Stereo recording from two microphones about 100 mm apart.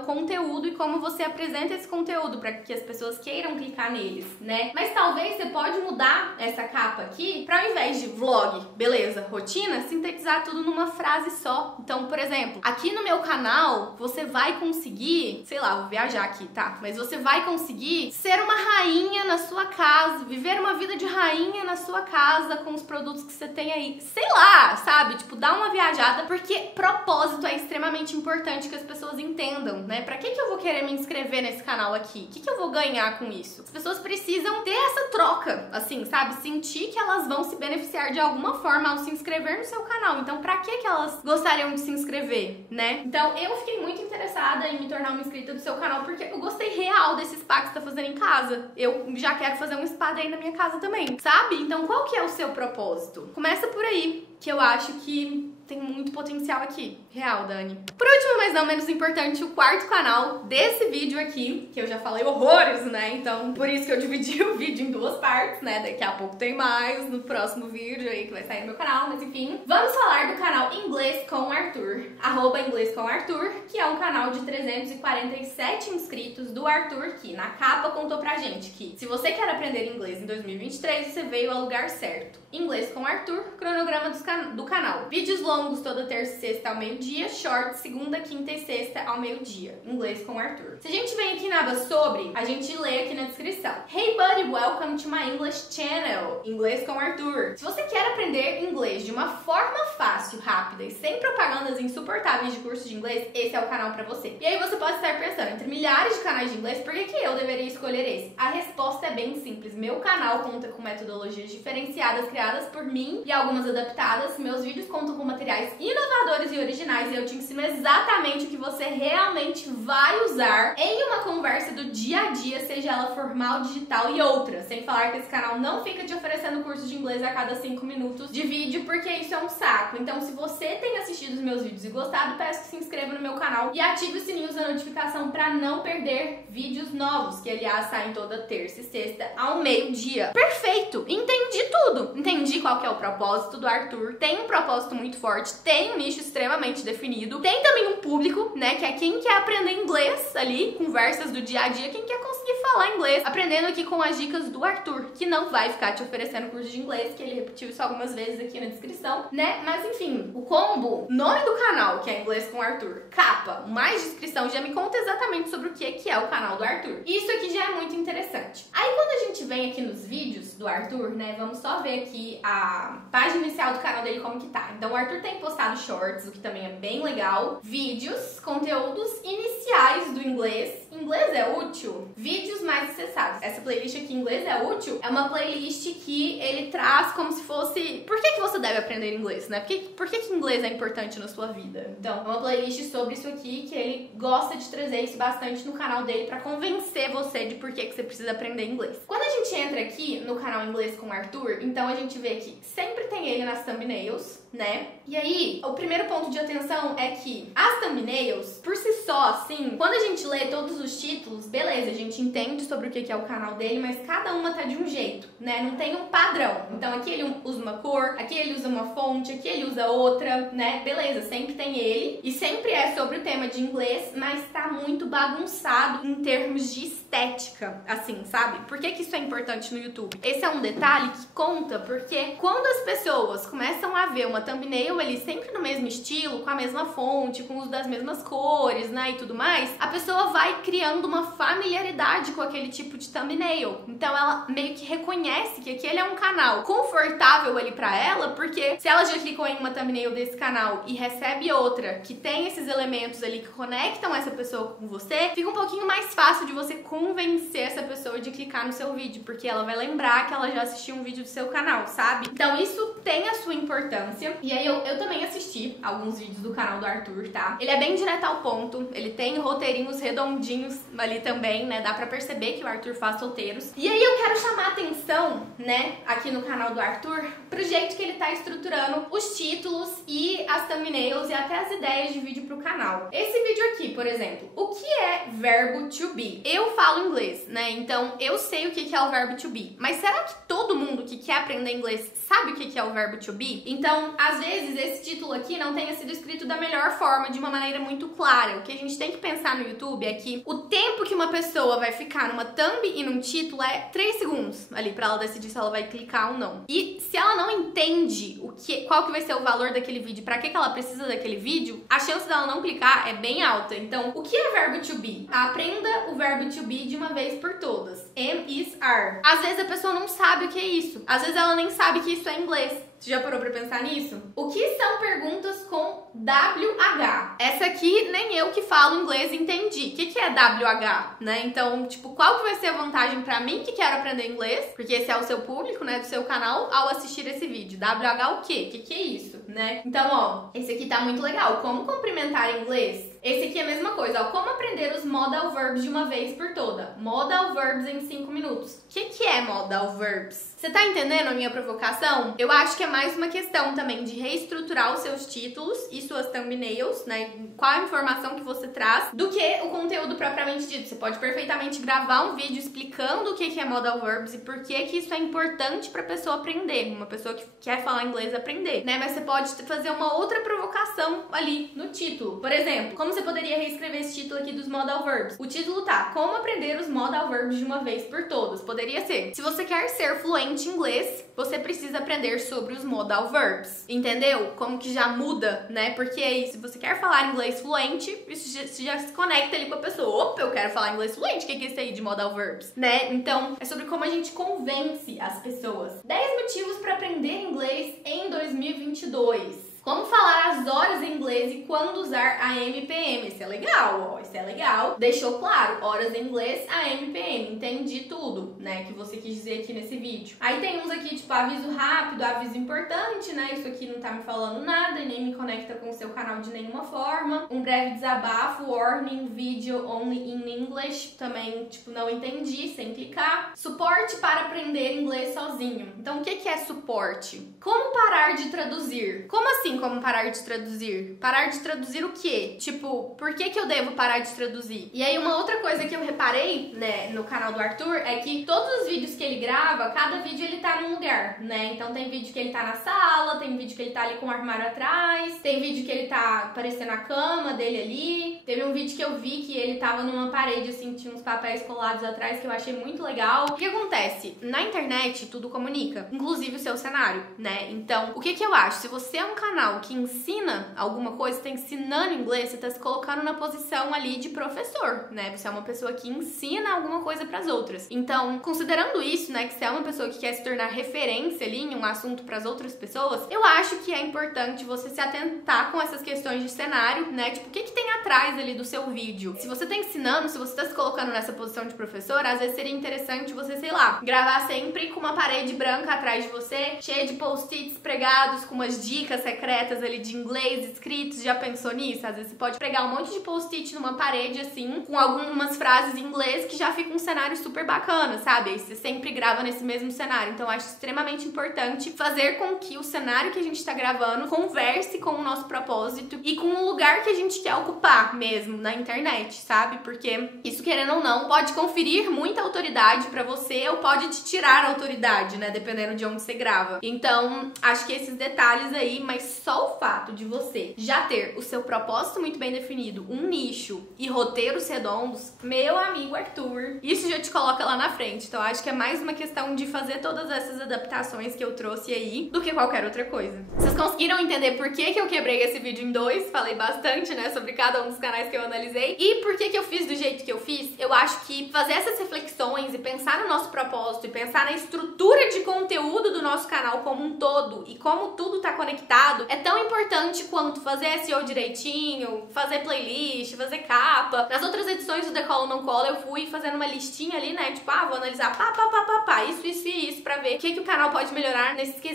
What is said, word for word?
conteúdo e como você apresenta esse conteúdo para que as pessoas queiram clicar neles, né? Mas talvez você pode mudar essa capa aqui para, ao invés de vlog, beleza, rotina, sintetizar tudo numa frase só. Então, por exemplo, aqui no meu canal você vai conseguir, sei lá, vou viajar aqui, tá? Mas você vai conseguir ser uma rainha na sua casa, viver uma vida de rainha na sua casa com os produtos que você tem aí. Sei lá, sabe? Tipo, dá uma viajada, porque propósito é extremamente importante que as pessoas entendam, né? Pra que que eu vou querer me inscrever nesse canal aqui? O que que eu vou ganhar com isso? As pessoas precisam ter essa troca, assim, sabe? Sentir que elas vão se beneficiar de alguma forma ao se inscrever no seu canal. Então, pra que que elas gostariam de se inscrever, né? Então, eu fiquei muito interessada em me tornar uma inscrita do seu canal, porque eu gostei real desse spa que você tá fazendo em casa. Eu já quero fazer um spa daí na minha casa também, sabe? Então, qual que é o seu propósito? Começa por aí, que eu acho que tem muito potencial aqui. Real, Dani. Por último, mas não menos importante, o quarto canal desse vídeo aqui, que eu já falei horrores, né? Então, por isso que eu dividi o vídeo em duas partes, né? Daqui a pouco tem mais no próximo vídeo aí que vai sair no meu canal, mas enfim. Vamos falar do canal Inglês com Arthur, arroba Inglês com Arthur, que é um canal de trezentos e quarenta e sete inscritos do Arthur, que na capa contou pra gente que se você quer aprender inglês em dois mil e vinte e três, você veio ao lugar certo. Inglês com Arthur, cronograma dos can do canal. Vídeos longos toda terça e sexta ao meio-dia, shorts segunda, quinta e sexta ao meio-dia. Inglês com Arthur. Se a gente vem aqui na aba sobre, a gente lê aqui na descrição. Hey buddy, welcome to my English channel. Inglês com Arthur. Se você quer aprender inglês de uma forma fácil, rápida e sem propagandas insuportáveis de curso de inglês, esse é o canal pra você. E aí você pode estar pensando, entre milhares de canais de inglês, por que que eu deveria escolher esse? A resposta é bem simples. Meu canal conta com metodologias diferenciadas criadas por mim e algumas adaptadas. Meus vídeos contam com materiais inovadores e originais e eu te ensino exatamente o que você realmente vai usar em uma conversa do dia a dia, seja ela formal, digital e outra. Sem falar que esse canal não fica te oferecendo curso de inglês a cada cinco minutos de vídeo, porque isso é um saco. Então, se você tem assistido os meus vídeos e gostado, peço que se inscreva no meu canal e ative o sininho da notificação para não perder vídeos novos, que aliás saem toda terça e sexta ao meio-dia. Perfeito! Entendi tudo! Entendi qual que é o propósito do Arthur. Tem um propósito muito forte, tem um nicho extremamente definido, tem também um público, né, que é quem quer aprender inglês ali, conversas do dia a dia, quem quer conseguir falar inglês, aprendendo aqui com as dicas do Arthur, que não vai ficar te oferecendo curso de inglês, que ele repetiu isso algumas vezes aqui na descrição, né, mas enfim, o combo, nome do canal, que é Inglês com Arthur, capa, mais descrição, já me conta exatamente sobre o que que é o canal do Arthur. Isso aqui já é muito interessante. Aí quando a gente vem aqui nos vídeos do Arthur, né, vamos só ver aqui a página inicial do canal dele como que tá. Então o Arthur tem postado shorts, o que também é bem legal, vídeos, conteúdos iniciais do inglês, inglês é útil, vídeos mais acessados. Essa playlist aqui, inglês é útil, é uma playlist que ele traz como se fosse, por que que você deve aprender inglês, né? Por que, por que que inglês é importante na sua vida? Então, é uma playlist sobre isso aqui, que ele gosta de trazer isso bastante no canal dele pra convencer você de por que que você precisa aprender inglês. Quando a gente entra aqui no canal Inglês com Arthur, então a gente vê que sempre tem ele nas thumbnails, né? E aí, o primeiro ponto de atenção é que as thumbnails, por si só, assim, quando a gente lê todos os títulos, beleza, a gente entende sobre o que é o canal dele, mas cada uma tá de um jeito, né? Não tem um padrão. Então aqui ele usa uma cor, aqui ele usa uma fonte, aqui ele usa outra, né? Beleza, sempre tem ele e sempre é sobre o tema de inglês, mas tá muito bagunçado em termos de estética, assim, sabe? Por que que isso é importante no YouTube? Esse é um detalhe que conta, porque quando as pessoas começam a ver uma thumbnail ali sempre no mesmo estilo, com a mesma fonte, com o uso das mesmas cores, né, e tudo mais, a pessoa vai criando uma familiaridade com aquele tipo de thumbnail. Então ela meio que reconhece que aquele é um canal confortável ali pra ela, porque se ela já clicou em uma thumbnail desse canal e recebe outra que tem esses elementos ali que conectam essa pessoa com você, fica um pouquinho mais fácil de você convencer essa pessoa de clicar no seu vídeo, porque ela vai lembrar que ela já assistiu um vídeo do seu canal, sabe? Então isso tem a sua importância. E aí eu, eu também assisti alguns vídeos do canal do Arthur, tá? Ele é bem direto ao ponto, ele tem roteirinhos redondinhos ali também, né? Dá pra perceber que o Arthur faz roteiros. E aí eu quero chamar a atenção, né, aqui no canal do Arthur, pro jeito que ele tá estruturando os títulos e as thumbnails e até as ideias de vídeo pro canal. Esse vídeo aqui, por exemplo, o que é verbo to be? Eu falo inglês, né? Então eu sei o que é o verbo to be. Mas será que todo mundo que quer aprender inglês sabe o que é o verbo to be? Então, às vezes, esse título aqui não tenha sido escrito da melhor forma, de uma maneira muito clara. O que a gente tem que pensar no YouTube é que o tempo que uma pessoa vai ficar numa thumb e num título é três segundos ali pra ela decidir se ela vai clicar ou não. E se ela não entende o que, qual que vai ser o valor daquele vídeo, pra que que ela precisa daquele vídeo, a chance dela não clicar é bem alta. Então, o que é verbo to be? Aprenda o verbo to be de uma vez por todas. Am, is, are. Às vezes a pessoa não sabe o que é isso. Às vezes ela nem sabe que isso é inglês. Você já parou pra pensar nisso? O que são perguntas com W H? Essa aqui nem eu que falo inglês entendi. O que que é W H, né? Então, tipo, qual que vai ser a vantagem pra mim que quero aprender inglês? Porque esse é o seu público, né, do seu canal, ao assistir esse vídeo. W H o quê? O que que é isso, né? Então, ó, esse aqui tá muito legal. Como cumprimentar em inglês? Esse aqui é a mesma coisa, ó. Como aprender os modal verbs de uma vez por toda? Modal verbs em cinco minutos. O que que é modal verbs? Você tá entendendo a minha provocação? Eu acho que é mais uma questão também de reestruturar os seus títulos e suas thumbnails, né? Qual a informação que você traz, do que o conteúdo propriamente dito. Você pode perfeitamente gravar um vídeo explicando o que que é modal verbs e por que que isso é importante pra pessoa aprender. Uma pessoa que quer falar inglês aprender, né? Mas você pode fazer uma outra provocação ali no título. Por exemplo, como você poderia reescrever esse título aqui dos modal verbs? O título tá: como aprender os modal verbs de uma vez por todas. Poderia ser: se você quer ser fluente em inglês, você precisa aprender sobre os modal verbs. Entendeu? Como que já muda, né? Porque aí, se você quer falar inglês fluente, isso já, isso já se conecta ali com a pessoa. Opa, eu quero falar inglês fluente. O que é isso aí de modal verbs? Né? Então, é sobre como a gente convence as pessoas. dez motivos para aprender inglês em dois mil e vinte e dois. Como falar as horas em inglês e quando usar a M P M. Isso é legal, ó. Isso é legal. Deixou claro. Horas em inglês, a M P M. Entendi tudo, né? Que você quis dizer aqui nesse vídeo. Aí tem uns aqui, tipo, aviso rápido, aviso importante, né? Isso aqui não tá me falando nada e nem me conecta com o seu canal de nenhuma forma. Um breve desabafo, warning, video only in English. Também, tipo, não entendi, sem clicar. Suporte para aprender inglês sozinho. Então, o que que é suporte? Como parar de traduzir? Como assim? Como parar de traduzir? Parar de traduzir o quê? Tipo, por que que eu devo parar de traduzir? E aí uma outra coisa que eu reparei, né, no canal do Arthur é que todos os vídeos que ele grava, cada vídeo ele tá num lugar, né? Então tem vídeo que ele tá na sala, tem vídeo que ele tá ali com o armário atrás, tem vídeo que ele tá aparecendo a cama dele ali. Teve um vídeo que eu vi que ele tava numa parede, assim, tinha uns papéis colados atrás que eu achei muito legal. O que acontece? Na internet tudo comunica, inclusive o seu cenário, né? Então, o que que eu acho? Se você é um canal que ensina alguma coisa, você tá ensinando inglês, você tá se colocando na posição ali de professor, né? Você é uma pessoa que ensina alguma coisa pras outras. Então, considerando isso, né, que você é uma pessoa que quer se tornar referência ali em um assunto pras outras pessoas, eu acho que é importante você se atentar com essas questões de cenário, né? Tipo, o que que tem atrás ali do seu vídeo? Se você tá ensinando, se você tá se colocando nessa posição de professor, às vezes seria interessante você, sei lá, gravar sempre com uma parede branca atrás de você, cheia de post-its pregados com umas dicas secretas ali de inglês escritos. Já pensou nisso? Às vezes você pode pegar um monte de post-it numa parede assim, com algumas frases em inglês que já fica um cenário super bacana, sabe? Aí você sempre grava nesse mesmo cenário. Então eu acho extremamente importante fazer com que o cenário que a gente tá gravando converse com o nosso propósito e com o lugar que a gente quer ocupar mesmo na internet, sabe? Porque isso, querendo ou não, pode conferir muita autoridade pra você ou pode te tirar a autoridade, né? Dependendo de onde você grava. Então, acho que esses detalhes aí, mas só o fato de você já ter o seu propósito muito bem definido, um nicho e roteiros redondos, meu amigo Arthur, isso já te coloca lá na frente. Então acho que é mais uma questão de fazer todas essas adaptações que eu trouxe aí do que qualquer outra coisa. Vocês conseguiram entender por que que eu quebrei esse vídeo em dois? Falei bastante, né, sobre cada um dos canais que eu analisei e por que que eu fiz do jeito que eu fiz. Eu acho que fazer essas reflexões e pensar no nosso propósito e pensar na estrutura de conteúdo do nosso canal como um todo e como tudo tá conectado é tão importante quanto fazer S E O direitinho, fazer playlist, fazer capa. Nas outras edições do Decola ou Não Cola eu fui fazendo uma listinha ali, né, tipo, ah, vou analisar pá, pá, pá, pá, pá, isso, isso e isso pra ver o que que o canal pode melhorar nesses quesitos.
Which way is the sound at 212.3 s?
Centre (ahead or behind).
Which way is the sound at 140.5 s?
Centre (ahead or behind).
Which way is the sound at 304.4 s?
5° left (ahead or behind).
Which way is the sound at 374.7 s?
Centre (ahead or behind).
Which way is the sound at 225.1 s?
Centre (ahead or behind).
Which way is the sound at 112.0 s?
Centre (ahead or behind).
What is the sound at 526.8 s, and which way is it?
A woman's voice, 5° left (ahead or behind).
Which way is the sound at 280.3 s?
Centre (ahead or behind).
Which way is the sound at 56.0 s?
5° left (ahead or behind).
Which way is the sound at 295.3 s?
5° right (ahead or behind).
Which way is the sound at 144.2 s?
10° left (ahead or behind).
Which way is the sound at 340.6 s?
5° right (ahead or behind).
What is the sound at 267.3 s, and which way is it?
A woman's voice, centre (ahead or behind).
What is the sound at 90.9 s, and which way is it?
A woman's voice, centre (ahead or behind).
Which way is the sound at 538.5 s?
Centre (ahead or behind).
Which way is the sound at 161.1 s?
5° left (ahead or behind).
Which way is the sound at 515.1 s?
Centre (ahead or behind).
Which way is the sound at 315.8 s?
10° right (ahead or behind).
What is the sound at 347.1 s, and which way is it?
Speech, 10° right (ahead or behind).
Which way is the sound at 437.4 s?
5° left (ahead or behind).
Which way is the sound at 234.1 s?
5° left (ahead or behind).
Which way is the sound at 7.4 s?
5° right (ahead or behind).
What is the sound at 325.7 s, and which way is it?
A woman's voice, 10° right (ahead or behind).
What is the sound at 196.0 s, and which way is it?
A woman's voice, centre (ahead or behind).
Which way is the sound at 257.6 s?
5° left (ahead or behind).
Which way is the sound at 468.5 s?
Centre (ahead or behind).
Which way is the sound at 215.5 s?
5° right (ahead or behind).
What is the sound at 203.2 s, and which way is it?
A woman's voice, centre (ahead or behind).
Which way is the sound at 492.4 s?
10° left (ahead or behind).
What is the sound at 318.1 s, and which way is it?
A woman's voice, centre (ahead or behind).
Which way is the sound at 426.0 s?
Centre (ahead or behind).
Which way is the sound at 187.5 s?
5° left (ahead or behind).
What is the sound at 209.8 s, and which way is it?
A woman's voice, centre (ahead or behind).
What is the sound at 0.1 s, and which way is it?
A woman's voice, 5° left (ahead or behind).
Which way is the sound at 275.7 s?
Centre (ahead or behind).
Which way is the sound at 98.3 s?
Centre (ahead or behind).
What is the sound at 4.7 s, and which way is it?
A woman's voice, 15° right (ahead or behind).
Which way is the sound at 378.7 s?
5° left (ahead or behind).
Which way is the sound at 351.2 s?
Centre (ahead or behind).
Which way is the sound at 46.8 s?
Centre (ahead or behind).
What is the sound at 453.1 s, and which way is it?
A woman's voice, centre (ahead or behind).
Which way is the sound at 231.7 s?
10° left (ahead or behind).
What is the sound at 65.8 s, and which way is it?
A woman's voice, centre (ahead or behind).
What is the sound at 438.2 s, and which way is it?
A woman's voice, 10° right (ahead or behind).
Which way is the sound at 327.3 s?
Centre (ahead or behind).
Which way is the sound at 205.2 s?
Centre (ahead or behind).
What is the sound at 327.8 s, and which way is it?
A woman's voice, 5° left (ahead or behind).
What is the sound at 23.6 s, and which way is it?
A woman's voice, centre (ahead or behind).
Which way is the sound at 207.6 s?
Centre (ahead or behind).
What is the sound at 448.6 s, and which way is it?
A woman's voice, 10° right (ahead or behind).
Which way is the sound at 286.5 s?
5° left (ahead or behind).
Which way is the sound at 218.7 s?
5° right (ahead or behind).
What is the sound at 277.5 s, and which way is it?
A woman's voice, centre (ahead or behind).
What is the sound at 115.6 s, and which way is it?
A woman's voice, centre (ahead or behind).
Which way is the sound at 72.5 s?
Centre (ahead or behind).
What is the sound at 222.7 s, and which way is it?
A woman's voice, 5° right (ahead or behind).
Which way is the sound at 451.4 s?
5° right (ahead or behind).